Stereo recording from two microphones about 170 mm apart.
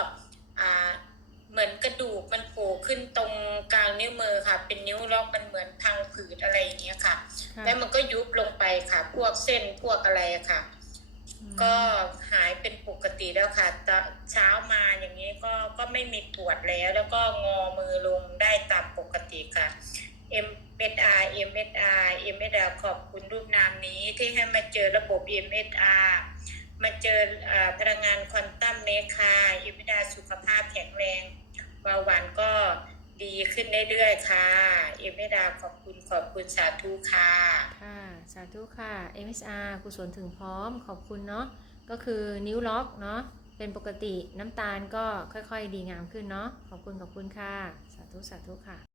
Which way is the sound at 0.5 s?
40° right (ahead or behind).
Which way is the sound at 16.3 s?
40° right (ahead or behind).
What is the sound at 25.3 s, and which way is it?
Speech, 40° right (ahead or behind).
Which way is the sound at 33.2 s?
40° right (ahead or behind).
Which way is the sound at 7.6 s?
40° right (ahead or behind).